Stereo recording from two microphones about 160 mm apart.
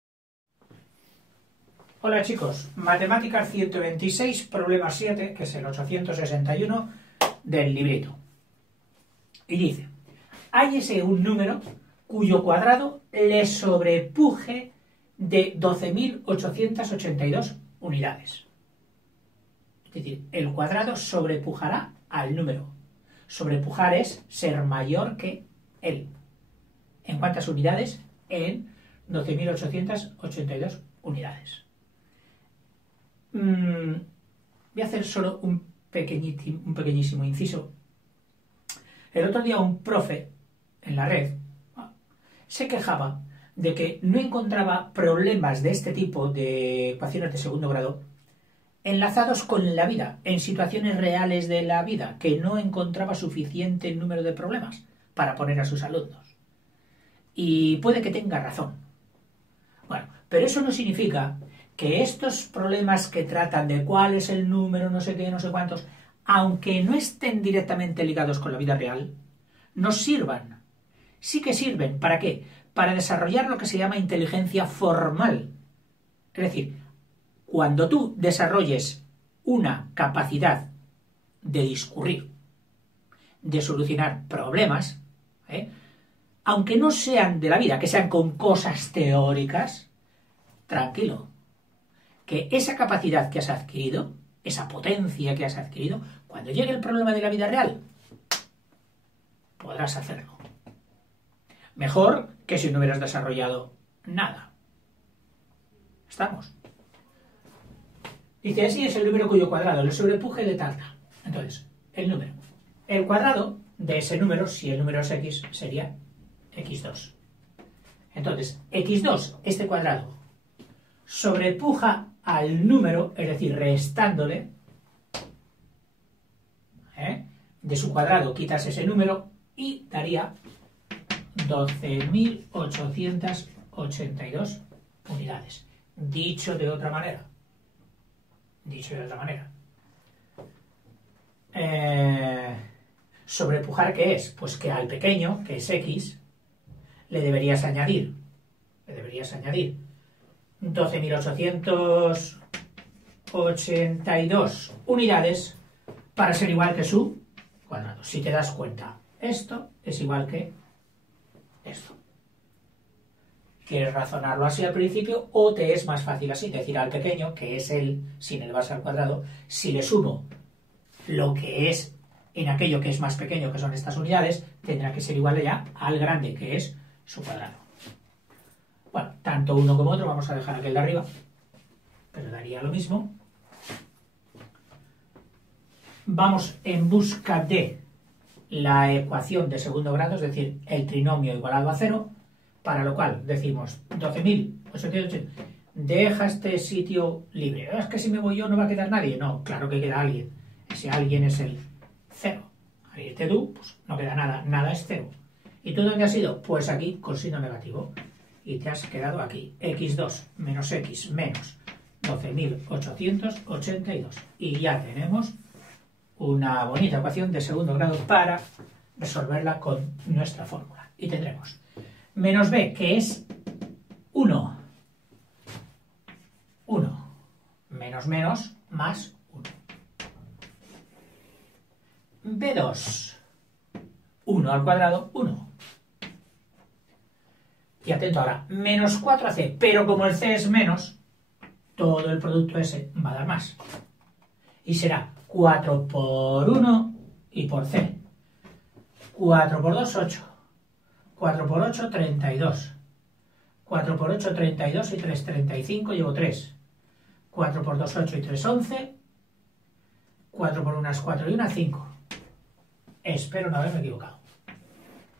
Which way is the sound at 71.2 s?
5° right (ahead or behind).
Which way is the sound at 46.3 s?
20° right (ahead or behind).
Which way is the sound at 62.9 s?
15° right (ahead or behind).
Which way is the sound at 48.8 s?
15° right (ahead or behind).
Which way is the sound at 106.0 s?
Centre (ahead or behind).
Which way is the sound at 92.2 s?
Centre (ahead or behind).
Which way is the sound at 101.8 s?
5° right (ahead or behind).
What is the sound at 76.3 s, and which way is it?
Speech, centre (ahead or behind).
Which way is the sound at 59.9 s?
15° right (ahead or behind).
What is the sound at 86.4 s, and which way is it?
Speech, centre (ahead or behind).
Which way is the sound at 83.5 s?
Centre (ahead or behind).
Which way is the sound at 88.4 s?
Centre (ahead or behind).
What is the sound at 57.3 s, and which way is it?
Speech, 5° right (ahead or behind).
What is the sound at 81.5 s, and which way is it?
Speech, centre (ahead or behind).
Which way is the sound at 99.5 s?
Centre (ahead or behind).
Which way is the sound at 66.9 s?
Centre (ahead or behind).